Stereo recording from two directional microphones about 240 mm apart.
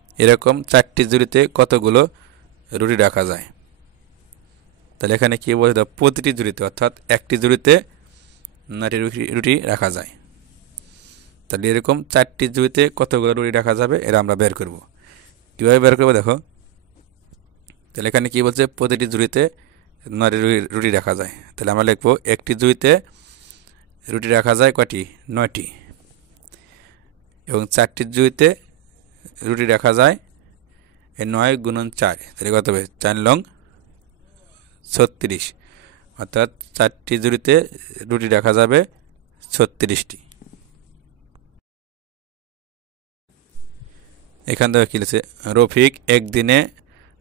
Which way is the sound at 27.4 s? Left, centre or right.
Right.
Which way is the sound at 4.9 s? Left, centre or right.
Right.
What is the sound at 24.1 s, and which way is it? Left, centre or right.
Speech, right.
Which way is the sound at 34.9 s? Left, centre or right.
Right.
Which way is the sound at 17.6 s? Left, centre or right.
Right.